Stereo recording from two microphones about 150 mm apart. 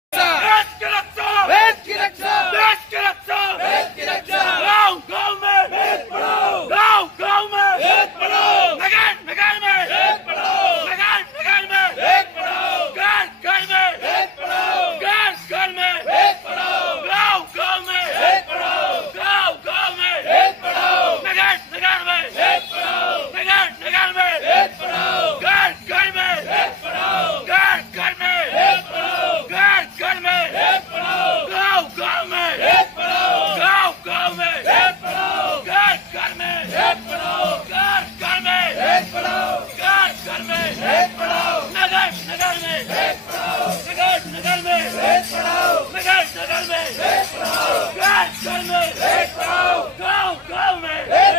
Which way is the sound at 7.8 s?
30° left (ahead or behind).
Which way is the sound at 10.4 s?
20° left (ahead or behind).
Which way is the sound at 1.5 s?
5° left (ahead or behind).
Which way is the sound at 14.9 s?
5° right (ahead or behind).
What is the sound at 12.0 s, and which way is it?
Battle cry, 20° left (ahead or behind).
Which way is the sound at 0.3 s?
Centre (ahead or behind).